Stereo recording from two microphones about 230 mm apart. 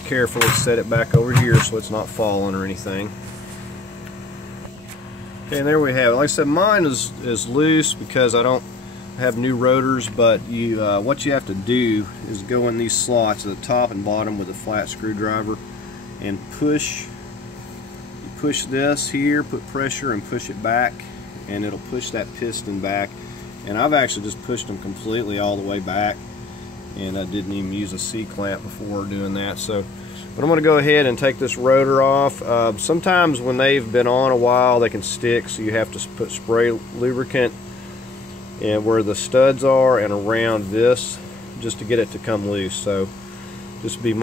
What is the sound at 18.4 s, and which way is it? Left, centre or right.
Speech, left.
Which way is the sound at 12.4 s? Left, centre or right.
Left.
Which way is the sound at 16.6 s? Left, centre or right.
Left.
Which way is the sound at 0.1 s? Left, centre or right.
Centre.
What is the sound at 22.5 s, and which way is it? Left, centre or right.
Speech, centre.